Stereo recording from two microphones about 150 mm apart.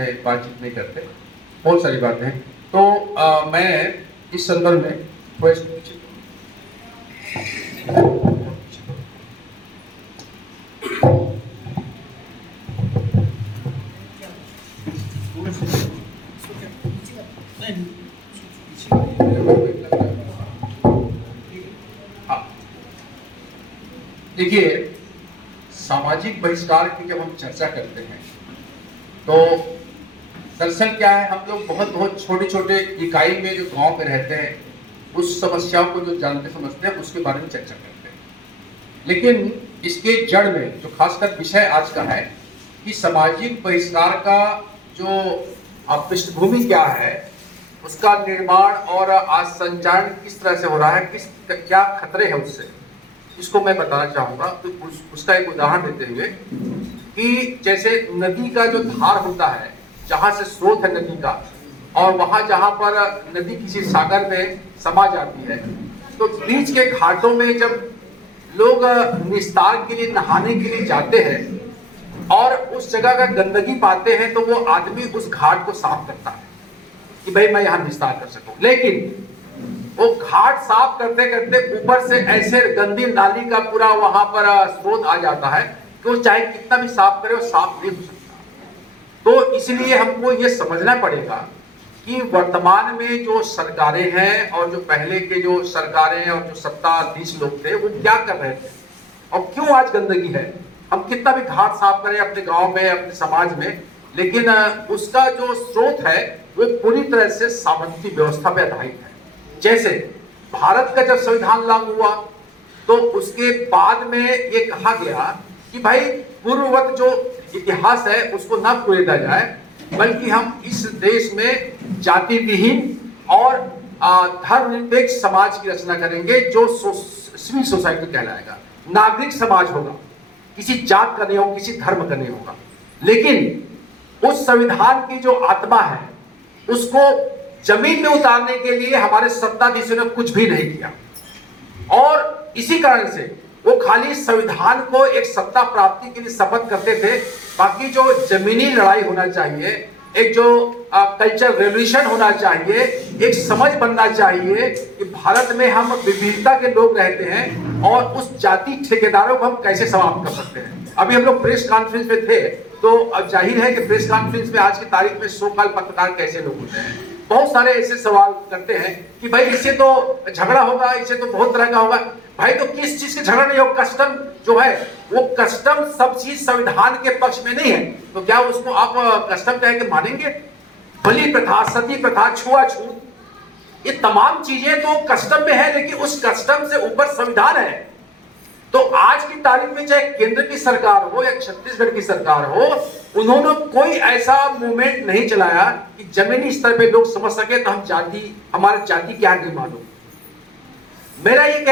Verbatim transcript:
बातचीत नहीं करते, बहुत सारी बातें हैं। तो आ, मैं इस संदर्भ में देखिए, सामाजिक बहिष्कार की जब हम चर्चा करते हैं तो दरअसल क्या है, हम लोग बहुत बहुत छोटे छोटे इकाई में जो गांव में रहते हैं उस समस्याओं को जो जानते समझते हैं उसके बारे में चर्चा करते हैं। लेकिन इसके जड़ में जो खासकर विषय आज का है कि सामाजिक बहिष्कार का जो पृष्ठभूमि क्या है, उसका निर्माण और आज संचालन किस तरह से हो रहा है, किस क्या खतरे हैं उससे, इसको मैं बताना चाहूँगा। तो उस, उसका एक उदाहरण देते हुए कि जैसे नदी का जो धार होता है, जहाँ से स्रोत है नदी का, और वहाँ जहाँ पर नदी किसी सागर में समा जाती है, तो बीच के घाटों में जब लोग निस्तार के लिए नहाने के लिए जाते हैं और उस जगह का गंदगी पाते हैं तो वो आदमी उस घाट को साफ करता है कि भाई मैं यहाँ निस्तार कर सकूं। लेकिन वो घाट साफ करते करते ऊपर से ऐसे गंदी नाली का पूरा वहां पर स्रोत आ जाता है कि वो चाहे कितना भी साफ करे वो साफ नहीं हो सकता। तो इसलिए हमको ये समझना पड़ेगा कि वर्तमान में जो सरकारें हैं और जो पहले के जो सरकारें और जो सत्ताधीश लोग थे वो क्या कर रहे थे और क्यों आज गंदगी है। हम कितना भी घाट साफ करें अपने गांव में, अपने समाज में, लेकिन उसका जो स्रोत है वो पूरी तरह से सामंती व्यवस्था पे आधारित है। जैसे भारत का जब संविधान लागू हुआ तो उसके बाद में ये कहा गया कि भाई पूर्ववत जो इतिहास है उसको ना कुरेदा जाए, बल्कि हम इस देश में जाति विहीन और धर्मनिरपेक्ष समाज की रचना करेंगे जो सिविल सोसाइटी कहलाएगा, नागरिक समाज होगा, किसी जात का नहीं होगा, किसी धर्म का नहीं होगा। लेकिन उस संविधान की जो आत्मा है उसको जमीन में उतारने के लिए हमारे सत्ताधीशों ने कुछ भी नहीं किया, और इसी कारण से वो खाली संविधान को एक सत्ता प्राप्ति के लिए शपथ करते थे। बाकी जो जमीनी लड़ाई होना चाहिए, एक जो कल्चर रेवोल्यूशन होना चाहिए, एक समझ बनना चाहिए कि भारत में हम विविधता के लोग रहते हैं और उस जाति ठेकेदारों को हम कैसे समाप्त कर सकते हैं। अभी हम लोग प्रेस कॉन्फ्रेंस में थे तो अब जाहिर है कि प्रेस कॉन्फ्रेंस में आज की तारीख में सो काल पत्रकार कैसे लोग होते हैं, बहुत सारे ऐसे सवाल करते हैं कि भाई इससे तो झगड़ा होगा, इससे तो बहुत तरह का होगा। भाई तो किस चीज के झगड़ा नहीं हो, कस्टम जो है वो कस्टम सब चीज संविधान के पक्ष में नहीं है, तो क्या उसको आप कस्टम कह के मानेंगे? बलि प्रथा, सती प्रथा, छुआछूत, ये तमाम चीजें तो कस्टम में है, लेकिन उस कस्टम से ऊपर संविधान है। तो आज की तारीख में चाहे केंद्र की सरकार हो या छत्तीसगढ़ की सरकार हो, उन्होंने कोई ऐसा मूवमेंट नहीं चलाया कि जमीनी स्तर पे लोग समझ सके तो हम जाति, हमारी जाति क्या नहीं मालूम। मेरा ये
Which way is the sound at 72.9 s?
20° right (ahead or behind).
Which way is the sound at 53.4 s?
20° right (ahead or behind).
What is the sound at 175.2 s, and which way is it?
Speech, 15° right (ahead or behind).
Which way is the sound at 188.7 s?
15° right (ahead or behind).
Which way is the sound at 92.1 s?
15° right (ahead or behind).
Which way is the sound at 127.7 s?
15° right (ahead or behind).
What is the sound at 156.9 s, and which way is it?
Speech, 15° right (ahead or behind).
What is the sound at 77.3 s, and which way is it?
A man's voice, 20° right (ahead or behind).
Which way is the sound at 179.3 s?
15° right (ahead or behind).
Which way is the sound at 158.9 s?
15° right (ahead or behind).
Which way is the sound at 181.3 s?
15° right (ahead or behind).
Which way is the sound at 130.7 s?
20° right (ahead or behind).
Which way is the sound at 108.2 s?
15° right (ahead or behind).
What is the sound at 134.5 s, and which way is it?
Speech, 20° right (ahead or behind).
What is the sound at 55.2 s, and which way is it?
Speech, 20° right (ahead or behind).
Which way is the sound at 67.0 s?
15° right (ahead or behind).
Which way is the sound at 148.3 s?
20° right (ahead or behind).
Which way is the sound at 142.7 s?
20° right (ahead or behind).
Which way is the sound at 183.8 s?
15° right (ahead or behind).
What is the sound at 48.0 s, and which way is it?
A man's voice, 25° right (ahead or behind).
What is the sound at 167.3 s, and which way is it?
Speech, 15° right (ahead or behind).